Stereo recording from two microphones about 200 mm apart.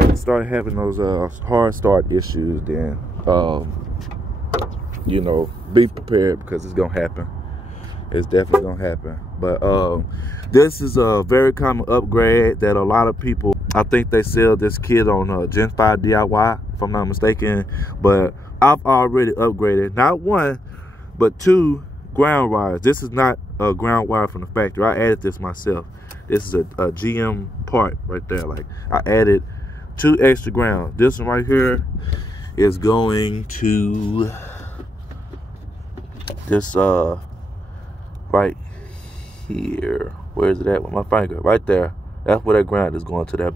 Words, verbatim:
start having those uh, hard start issues, then, um, you know, be prepared, because it's going to happen. It's definitely going to happen. But um, this is a very common upgrade that a lot of people, I think they sell this kit on uh, Gen five D I Y, if I'm not mistaken. But I've already upgraded, not one, but two ground wires. This is not a ground wire from the factory. I added this myself. This is a, a G M part right there. Like, I added two extra ground. This one right here is going to this uh right here. Where is it at with my finger? Right there. That's where that ground is going to, that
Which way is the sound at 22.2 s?
10° left (ahead or behind).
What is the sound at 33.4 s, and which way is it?
Speech, 40° left (ahead or behind).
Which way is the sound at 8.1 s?
20° left (ahead or behind).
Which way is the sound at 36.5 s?
5° left (ahead or behind).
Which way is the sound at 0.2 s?
5° right (ahead or behind).